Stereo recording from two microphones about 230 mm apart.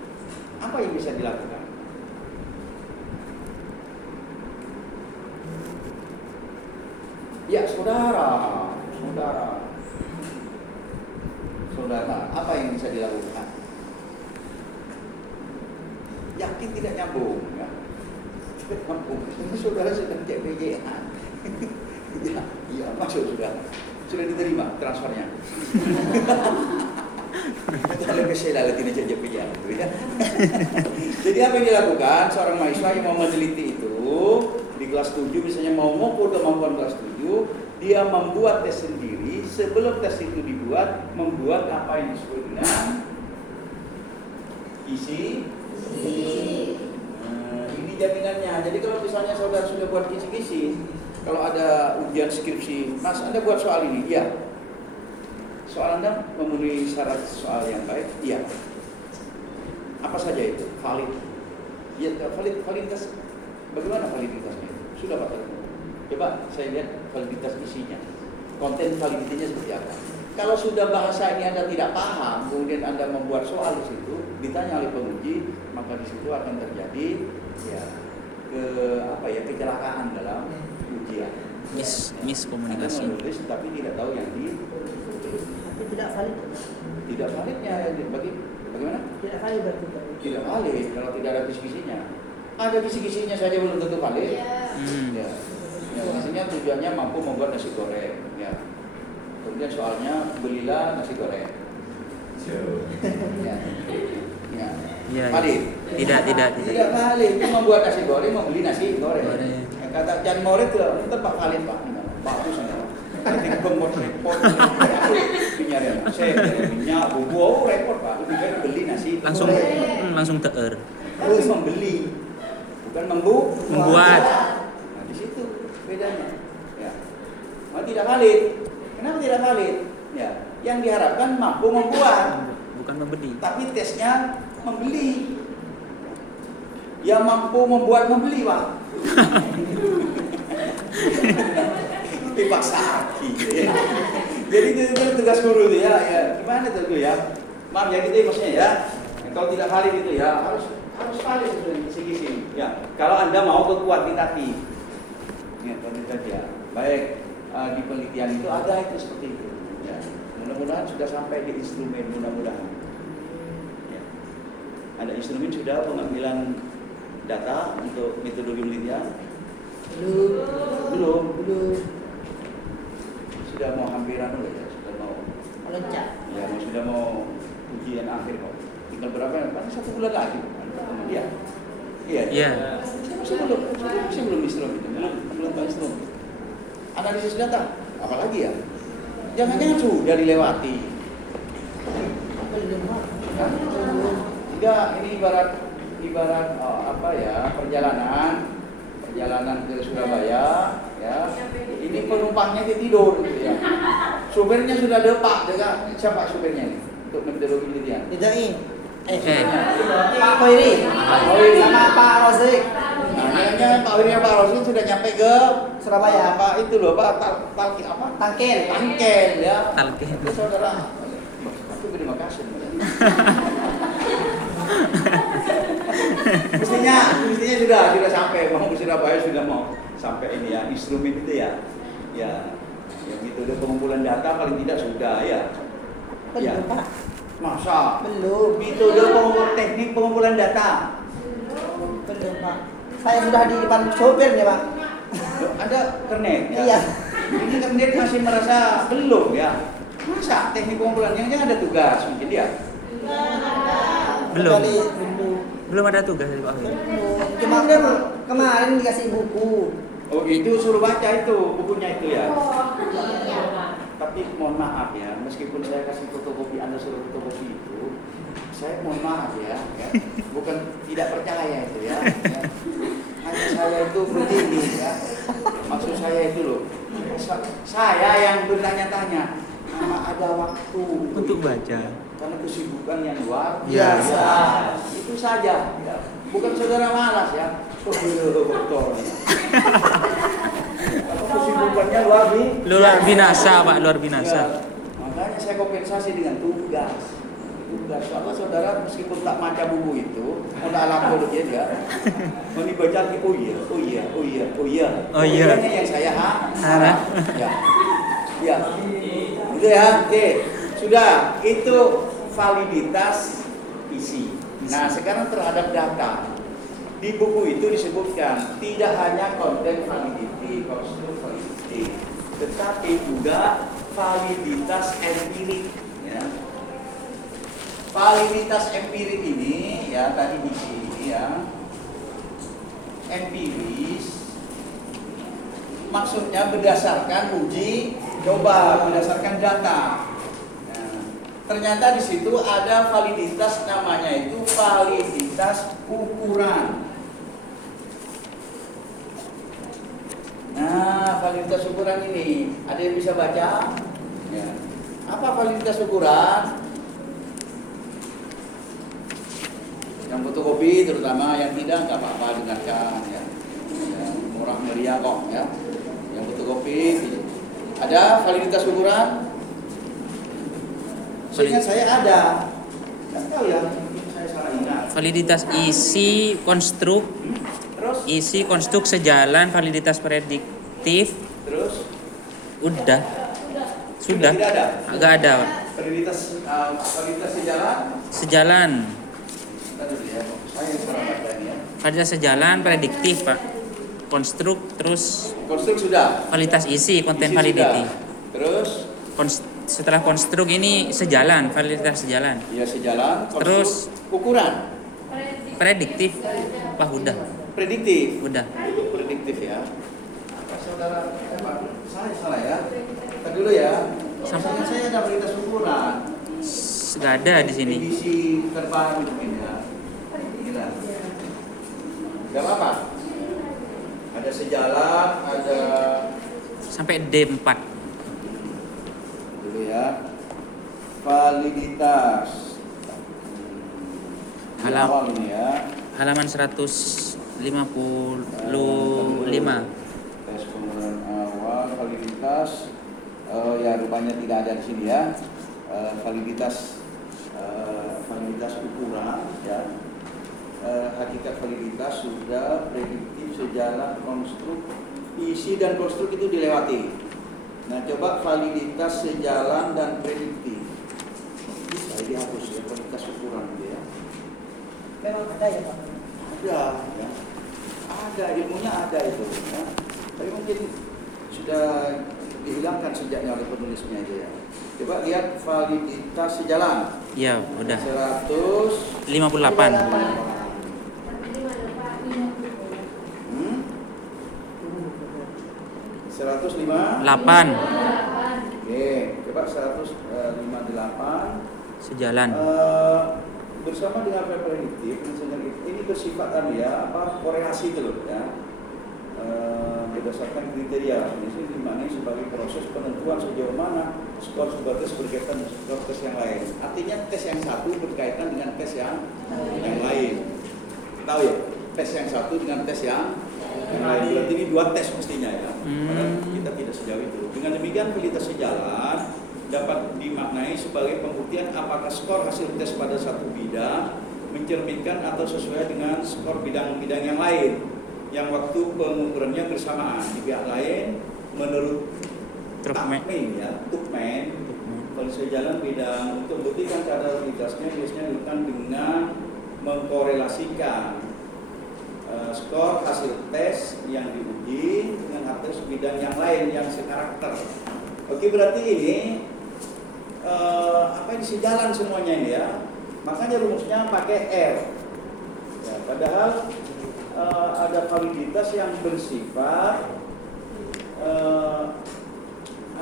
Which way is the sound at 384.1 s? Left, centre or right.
Left.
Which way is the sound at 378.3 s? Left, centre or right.
Left.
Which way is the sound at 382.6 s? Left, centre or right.
Left.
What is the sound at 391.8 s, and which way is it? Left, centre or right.
A woman's voice, left.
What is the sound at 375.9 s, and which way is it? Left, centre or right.
A woman's voice, left.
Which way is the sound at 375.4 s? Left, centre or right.
Left.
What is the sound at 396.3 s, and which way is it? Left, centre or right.
A woman's voice, left.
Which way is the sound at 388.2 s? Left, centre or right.
Left.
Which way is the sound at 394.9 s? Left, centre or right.
Left.